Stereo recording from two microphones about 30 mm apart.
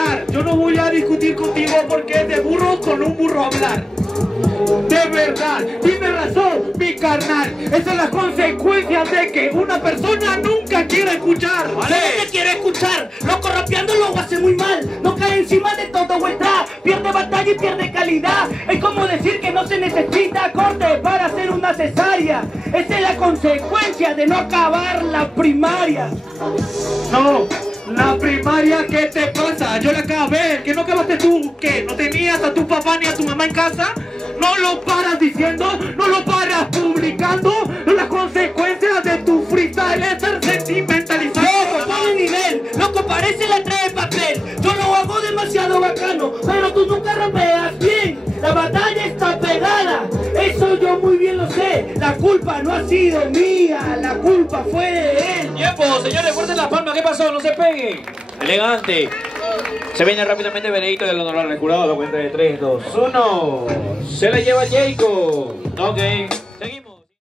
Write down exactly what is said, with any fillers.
Yo no voy a discutir contigo porque es de burro con un burro hablar. De verdad, tiene razón mi carnal. Esas son las consecuencias de que una persona nunca quiere escuchar. ¿Vale? No te quiere escuchar. Loco rapeando lo hace muy mal. No cae encima de todo vuestra. Pierde batalla y pierde calidad. Es como decir que no se necesita corte para hacer una cesárea. Esa es la consecuencia de no acabar la primaria. No. La primaria, ¿qué te pasa? Yo la acabé. ¿Que no acabaste tú? ¿Qué? ¿No tenías a tu papá ni a tu mamá en casa? No lo paras diciendo, no lo paras publicando. Las consecuencias de tu freestyle es ser sentimentalizado. Loco, pon nivel. Loco, parece la tres de papel. Yo lo hago demasiado bacano, pero tú nunca rapeas bien. La batalla está pegada. Eso yo muy bien lo sé. La culpa no ha sido mía, la culpa fue de él. Tiempo, señores, fuerten las palmas. ¿Qué pasó? No se peguen. Elegante. Se viene rápidamente el veredicto del honorable jurado. La cuenta de tres, dos, uno. Se la lleva Jacob. Ok. Seguimos.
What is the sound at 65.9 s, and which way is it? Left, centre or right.
A man's voice, left.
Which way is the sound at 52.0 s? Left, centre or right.
Centre.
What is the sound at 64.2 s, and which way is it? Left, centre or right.
A man's voice, left.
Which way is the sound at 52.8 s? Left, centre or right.
Centre.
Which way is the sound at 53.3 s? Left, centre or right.
Centre.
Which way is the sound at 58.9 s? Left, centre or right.
Left.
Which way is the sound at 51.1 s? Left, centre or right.
Centre.